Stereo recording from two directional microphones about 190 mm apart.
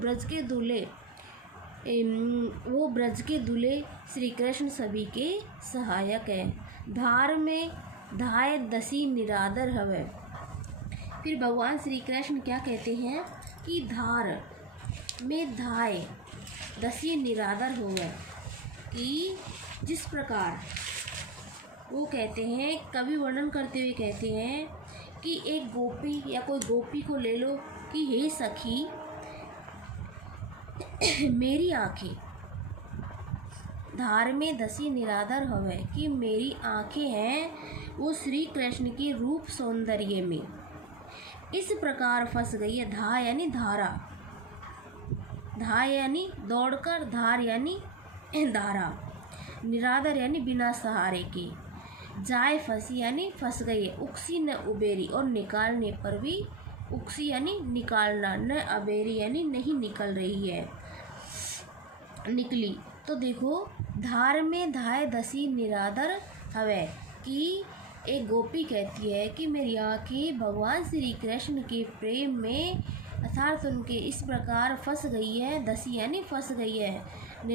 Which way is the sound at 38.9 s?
50° right (ahead or behind).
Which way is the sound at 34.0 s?
50° right (ahead or behind).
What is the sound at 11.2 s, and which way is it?
A woman's voice, 60° right (ahead or behind).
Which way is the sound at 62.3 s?
50° right (ahead or behind).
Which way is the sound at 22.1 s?
55° right (ahead or behind).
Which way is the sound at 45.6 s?
50° right (ahead or behind).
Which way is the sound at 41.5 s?
50° right (ahead or behind).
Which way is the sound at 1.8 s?
50° right (ahead or behind).